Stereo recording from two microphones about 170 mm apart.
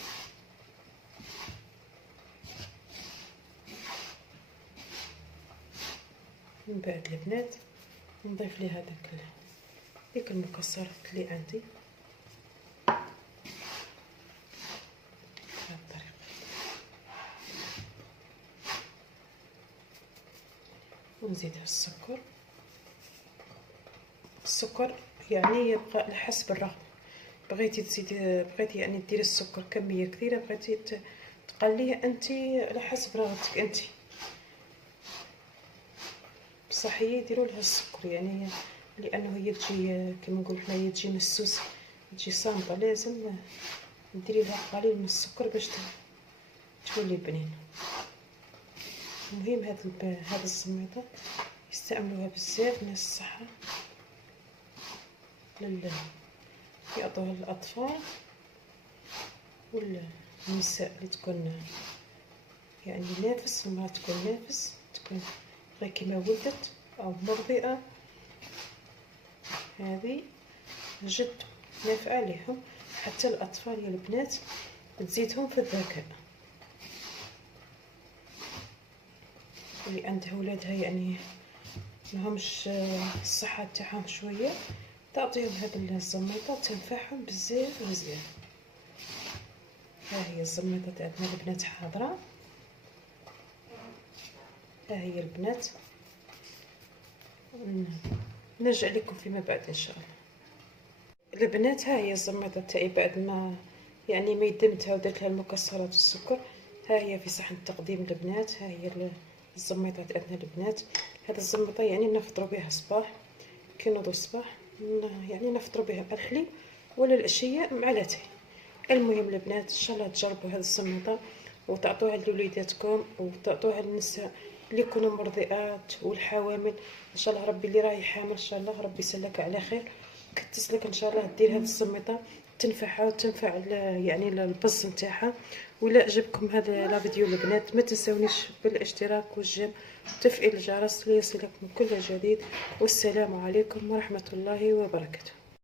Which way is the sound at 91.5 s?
40° left (ahead or behind).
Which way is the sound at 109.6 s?
40° left (ahead or behind).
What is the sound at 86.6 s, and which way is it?
A woman's voice, 40° left (ahead or behind).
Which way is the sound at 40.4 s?
35° left (ahead or behind).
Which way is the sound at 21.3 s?
40° left (ahead or behind).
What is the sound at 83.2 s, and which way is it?
Speech, 40° left (ahead or behind).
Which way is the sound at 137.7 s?
70° left (ahead or behind).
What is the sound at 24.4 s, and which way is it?
Speech, 40° left (ahead or behind).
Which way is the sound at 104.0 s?
40° left (ahead or behind).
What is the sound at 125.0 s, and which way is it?
A woman's voice, 40° left (ahead or behind).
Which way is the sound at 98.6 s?
50° left (ahead or behind).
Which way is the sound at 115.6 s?
40° left (ahead or behind).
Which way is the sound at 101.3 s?
60° left (ahead or behind).